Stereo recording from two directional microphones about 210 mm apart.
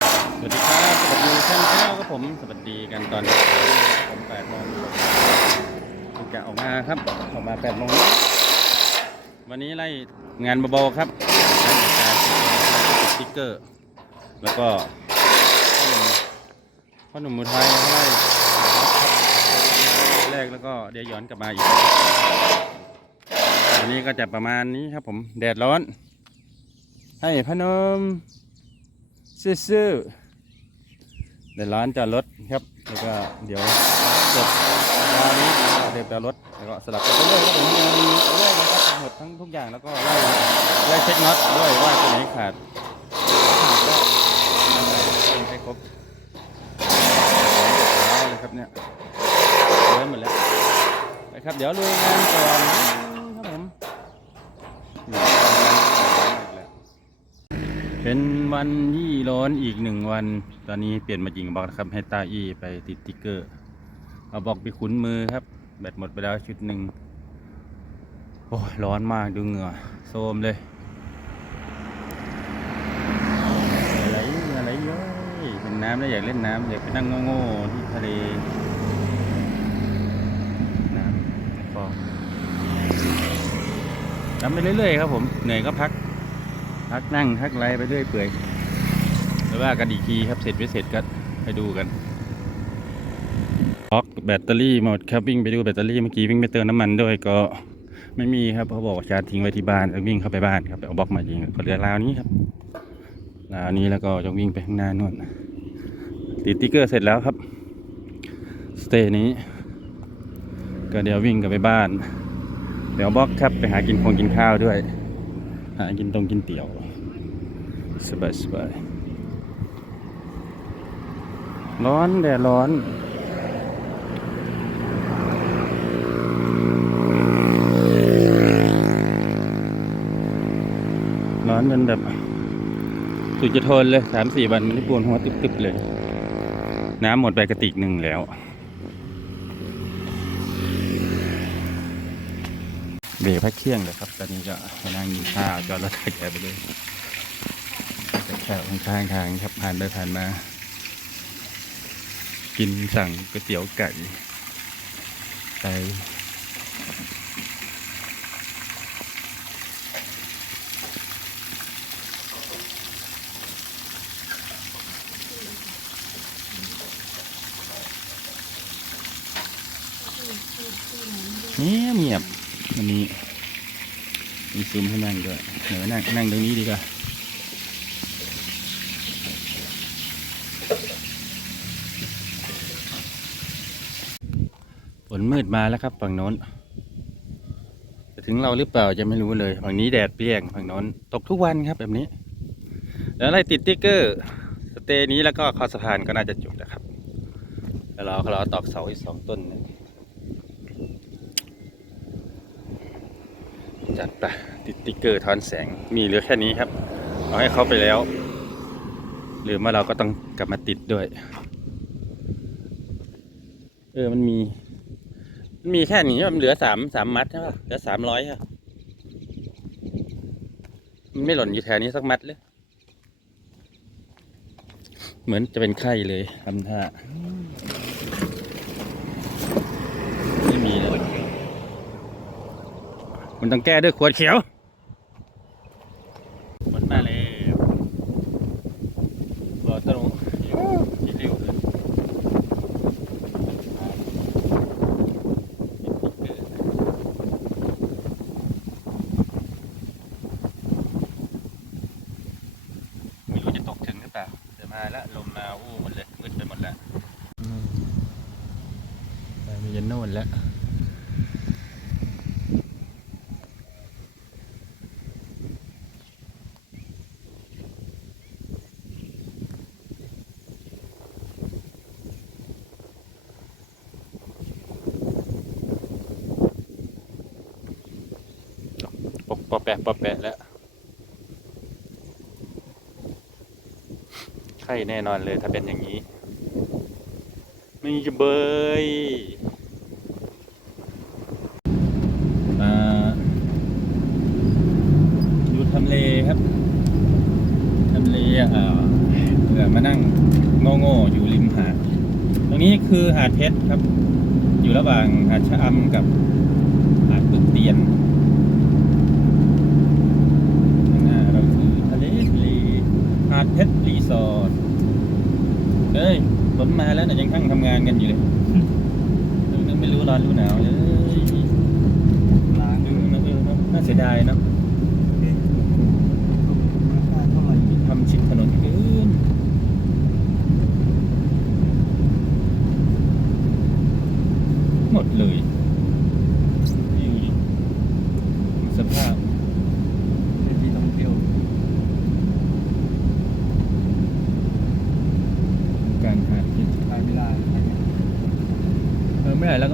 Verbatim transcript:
สวัสดีครับสวัสดีท่านเจ้าครับผมสวัสดีกันตอนนี้ผมแปดโมงจะออกมาครับออกมาแปดโมงวันนี้ไล่งานเบาๆครับการติดสติ๊กเกอร์แล้วก็พ่อหนุ่มมือไทยไล่แรกแล้วก็เดี๋ยวย้อนกลับมาอีกวันนี้ก็จะประมาณนี้ครับผมแดดร้อนให้พ่อหนุ่มซื่อๆเดี๋ยวร้านจอดรถครับแล้วก็เดี๋ยวจบร้านนี้เดี๋ยวจอดรถแล้วก็สลับกันไปเรื่อยครับผมมีเรื่อยนะครับหมดทั้งทุกอย่างแล้วก็ไล่ไล่เช็คน็อตด้วยว่าตัวไหนขาดก็ให้ครบเลยครับเนี่ยเริ่มหมดแล้วไปครับเดี๋ยวลุยงานก่อนครับผมเป็นวันยี่ร้อนอีกหนึ่งวันตอนนี้เปลี่ยนมาจริงบล็อกครับให้ตาอี้ไปติดติ๊กเกอร์เอาบล็อกไปขุนมือครับแบตหมดไปแล้วชุดหนึ่งโอ้ร้อนมากดูเหงื่อโซมเลยอะไรอะไรเยอะเห็นน้ำแล้วอยากเล่นน้ำอยากไปนั่งโง่ๆที่ทะเลน้ำฟองทำไปเรื่อยๆครับผมเหนื่อยก็พักพักนั่งพักไล่ไปเรื่อยเปื่อยแล้วว่ากันอีกทีครับเสร็จไม่เสร็จก็ไปดูกันบล็อกแบตเตอรี่หมดครับวิ่งไปดูแบตเตอรี่เมื่อกี้วิ่งไปเติมน้ำมันด้วยก็ไม่มีครับเขาบอกชาร์จทิ้งไว้ที่บ้านแล้ววิ่งเข้าไปบ้านครับเอาบล็อกมายิงก็เหลือราวนี้ครับราวนี้แล้วก็จะวิ่งไปข้างหน้านู่นติดติ๊กเกอร์เสร็จแล้วครับสเตย์นี้ก็เดี๋ยววิ่งกลับไปบ้านเดี๋ยวบล็อกครับไปหากินคงกินข้าวด้วยหากินตรงกินเตี๋ยวสบายสบายร้อนแดดร้อนร้อนจนแบบสุดจะทนเลยสามสี่วันมันได้ปวดหัวตึบๆเลยน้ำหมดไปกระติกหนึ่งแล้วเบรกพักเที่ยงเลยครับตอนนี้ก็มานั่งกินข้าวจอดรถแกไปเลยแถวข้างทางครับผ่านไปผ่านมากินสั่งก๋วยเตี๋ยวไก่ไปเงียบเงียบวันนี้มีซูมให้นั่งด้วยเดี๋ยวนั่งนั่งตรงนี้ดีกว่าฝนมืดมาแล้วครับฝั่งโน้น จะถึงเราหรือเปล่าจะไม่รู้เลยฝั่งนี้แดดเปรี้ยงฝั่งโน้นตกทุกวันครับแบบนี้แล้วไล่ติดติ๊กเกอร์สเตย์นี้แล้วก็คอสะพานก็น่าจะจบนะครับแล้วเราเราตอกเสาอีกสองต้นจัดไปติดติ๊กเกอร์ทอนแสงมีเหลือแค่นี้ครับเอาให้เขาไปแล้วหรือว่าเราก็ต้องกลับมาติดด้วยเออมันมีมันมีแค่นี้มันเหลือสามสามมัดใช่ป่ะเหลือสามร้อยค่ะมันไม่หล่นอยู่แถวนี้สักมัดเลยเหมือนจะเป็นไข่เลยทำท่าไม่มีเลยมันต้องแก้ด้วยขวดเขียวมันมาแล้วรอตรงที่เร็วเลยไม่รู้จะตกถึงหรือเปล่าแต่มาแล้วลมมาอู้หมดเลยมืดไปหมดแล้วไปมียันโน่นแล้วปอแปะปอแปะแล้วไข่แน่นอนเลยถ้าเป็นอย่างนี้ไม่จะเบยดูทำเลครับทำเลอ่าเพื่อมานั่งโง่ๆอยู่ริมหาดตรงนี้คือหาดเพชรครับอยู่ระหว่างหาดชะอำกับหาดปึกเตียนหาดเพชรรีสอร์ทเอ้ยฝนมาแล้วเนี่ยยังทั้งทำงานกันอยู่เลยนึกไม่รู้ร้อนรู้หนาวเลยล้างดูนะเออน่าเสียดายเนาะทำชิดถนนเกินหมดเลยสภาพไม่ได้แล้ว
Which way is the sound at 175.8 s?
5° right (ahead or behind).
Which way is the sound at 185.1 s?
5° right (ahead or behind).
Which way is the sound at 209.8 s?
10° left (ahead or behind).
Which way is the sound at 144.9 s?
Centre (ahead or behind).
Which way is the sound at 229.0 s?
40° right (ahead or behind).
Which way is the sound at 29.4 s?
15° left (ahead or behind).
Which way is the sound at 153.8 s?
10° left (ahead or behind).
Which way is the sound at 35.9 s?
10° left (ahead or behind).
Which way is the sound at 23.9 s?
10° left (ahead or behind).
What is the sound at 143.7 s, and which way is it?
Speech, 15° right (ahead or behind).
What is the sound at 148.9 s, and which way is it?
Speech, 15° left (ahead or behind).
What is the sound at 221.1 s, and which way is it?
Speech, 15° left (ahead or behind).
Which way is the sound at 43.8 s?
25° right (ahead or behind).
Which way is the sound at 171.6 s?
5° right (ahead or behind).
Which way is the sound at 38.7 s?
10° right (ahead or behind).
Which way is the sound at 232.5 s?
15° right (ahead or behind).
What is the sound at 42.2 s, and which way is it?
Speech, 5° left (ahead or behind).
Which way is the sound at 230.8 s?
35° left (ahead or behind).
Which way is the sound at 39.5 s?
5° left (ahead or behind).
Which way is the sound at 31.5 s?
10° left (ahead or behind).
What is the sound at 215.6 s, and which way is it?
Speech, 10° left (ahead or behind).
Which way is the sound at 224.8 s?
20° left (ahead or behind).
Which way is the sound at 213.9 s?
20° right (ahead or behind).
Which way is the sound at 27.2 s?
15° left (ahead or behind).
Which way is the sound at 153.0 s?
5° right (ahead or behind).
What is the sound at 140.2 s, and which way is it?
Vehicle, 15° right (ahead or behind).